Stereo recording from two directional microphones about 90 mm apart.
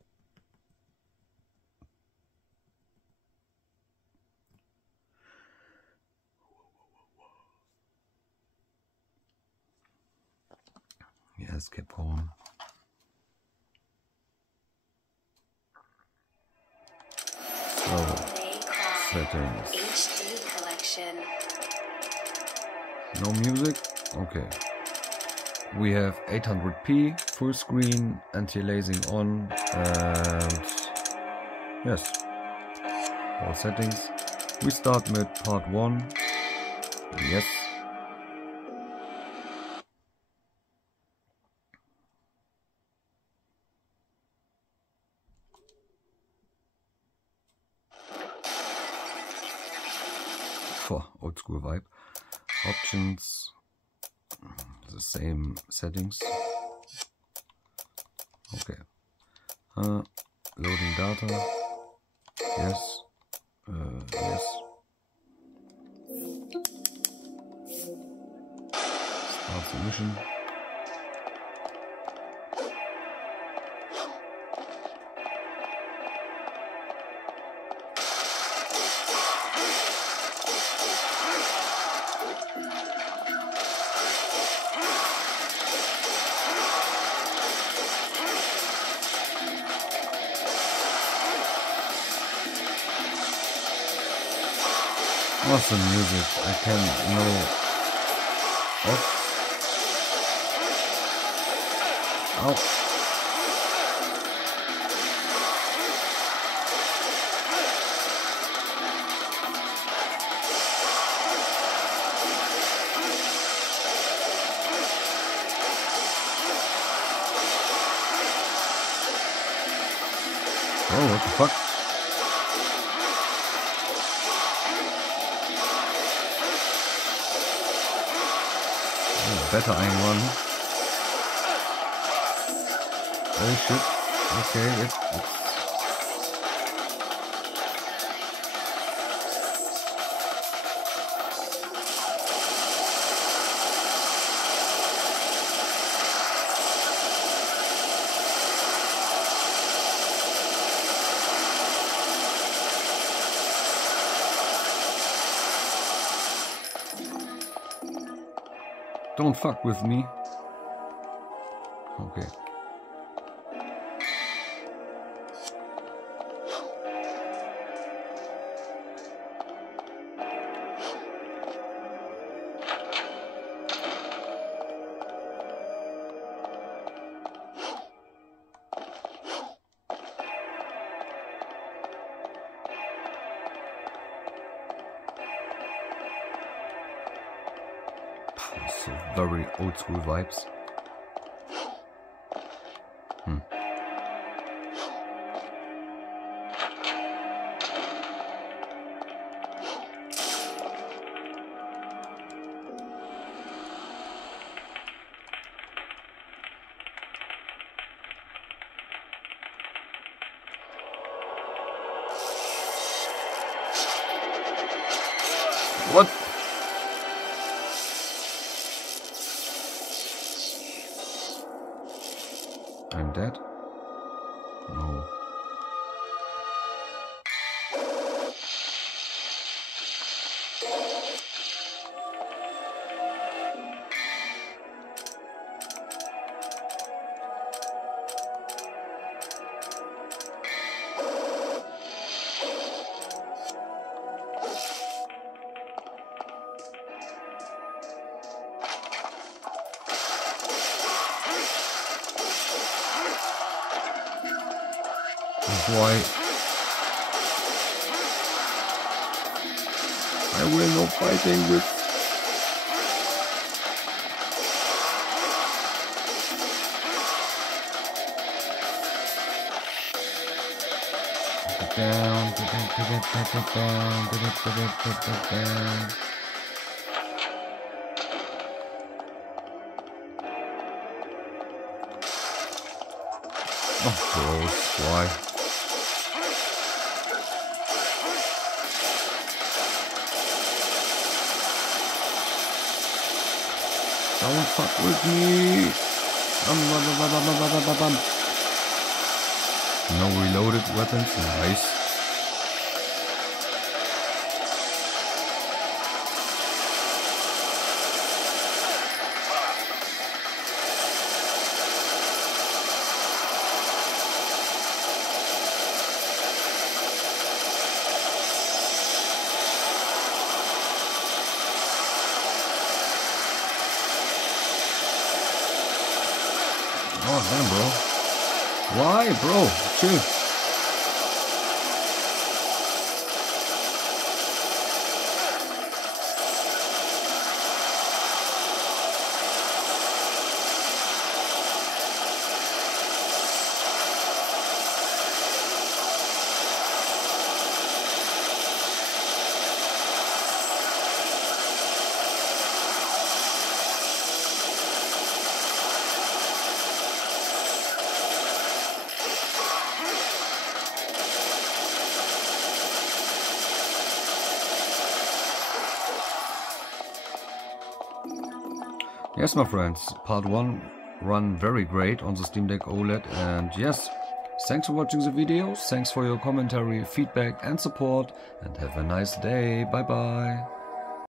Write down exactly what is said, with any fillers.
Yes, che buon. So, settings. H D collection. No music? Okay. We have eight hundred p, full screen, anti-aliasing on, and yes, all settings. We start with part one. Yes. For old school vibe. Options. The same settings. Okay. Uh, loading data. Yes. Uh, yes. Start the mission. Awesome music. I can know off. Oh. Oh, what the fuck? Better aim one. Oh shit. Okay, it, it's Don't fuck with me. Okay. So very old school vibes. 음. What? I'm dead? No. Why? I will no fighting with. Get down, get down, get down, get down, get down, get down, get down. Oh, gross. Why? Don't fuck with me. Um, bum, bum, bum, bum, bum, bum. No reloaded weapons. Nice. Oh damn, bro. Why, bro? Chill. Yes, my friends, part one run very great on the Steam Deck OLED, and yes, thanks for watching the video, thanks for your commentary, feedback and support, and have a nice day. Bye bye.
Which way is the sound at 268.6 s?
5° right (ahead or behind).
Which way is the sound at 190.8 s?
Centre (ahead or behind).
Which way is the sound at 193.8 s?
5° right (ahead or behind).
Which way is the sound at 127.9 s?
5° right (ahead or behind).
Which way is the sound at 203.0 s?
5° right (ahead or behind).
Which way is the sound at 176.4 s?
Centre (ahead or behind).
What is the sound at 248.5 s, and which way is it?
Music, centre (ahead or behind).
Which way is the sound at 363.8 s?
Centre (ahead or behind).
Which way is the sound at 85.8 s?
Centre (ahead or behind).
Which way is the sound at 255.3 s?
Centre (ahead or behind).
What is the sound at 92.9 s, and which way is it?
Music, 5° right (ahead or behind).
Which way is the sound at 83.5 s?
5° right (ahead or behind).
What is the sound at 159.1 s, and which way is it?
Speech, 15° left (ahead or behind).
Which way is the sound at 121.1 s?
5° right (ahead or behind).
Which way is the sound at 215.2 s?
Centre (ahead or behind).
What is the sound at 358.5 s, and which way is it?
Music, centre (ahead or behind).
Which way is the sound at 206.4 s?
15° right (ahead or behind).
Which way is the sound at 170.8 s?
Centre (ahead or behind).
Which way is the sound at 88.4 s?
45° left (ahead or behind).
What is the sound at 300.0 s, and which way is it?
Speech, 5° left (ahead or behind).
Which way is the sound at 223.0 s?
15° left (ahead or behind).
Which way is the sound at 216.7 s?
50° left (ahead or behind).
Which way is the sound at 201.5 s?
5° left (ahead or behind).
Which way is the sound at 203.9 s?
55° left (ahead or behind).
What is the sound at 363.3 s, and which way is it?
Sewing machine, centre (ahead or behind).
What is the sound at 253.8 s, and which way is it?
Music, 55° left (ahead or behind).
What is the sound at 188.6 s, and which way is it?
Music, 15° left (ahead or behind).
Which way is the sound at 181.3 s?
5° right (ahead or behind).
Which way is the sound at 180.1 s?
50° left (ahead or behind).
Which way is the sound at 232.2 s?
15° right (ahead or behind).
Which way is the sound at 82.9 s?
55° left (ahead or behind).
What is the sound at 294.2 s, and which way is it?
Speech, 5° right (ahead or behind).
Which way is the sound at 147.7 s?
5° right (ahead or behind).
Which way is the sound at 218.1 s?
Centre (ahead or behind).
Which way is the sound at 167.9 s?
60° left (ahead or behind).